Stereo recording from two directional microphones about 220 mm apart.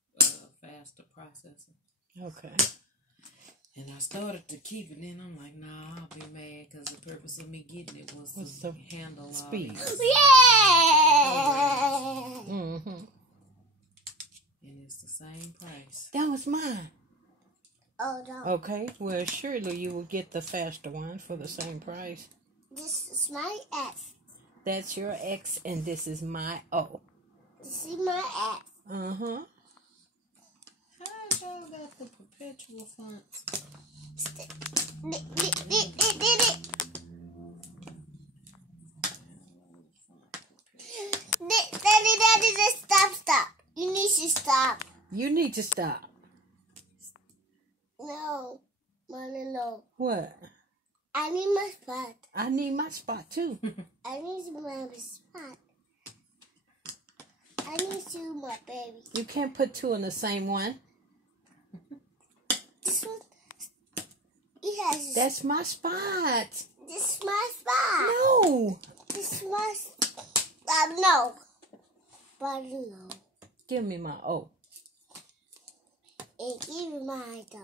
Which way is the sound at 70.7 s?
Centre (ahead or behind).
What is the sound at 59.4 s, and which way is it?
A woman's voice, 40° right (ahead or behind).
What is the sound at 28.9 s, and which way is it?
Speech, 40° right (ahead or behind).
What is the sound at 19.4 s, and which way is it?
Speech, 40° right (ahead or behind).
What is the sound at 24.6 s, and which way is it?
Speech, 40° right (ahead or behind).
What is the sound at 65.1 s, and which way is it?
A woman's voice, 40° right (ahead or behind).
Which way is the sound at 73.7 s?
40° right (ahead or behind).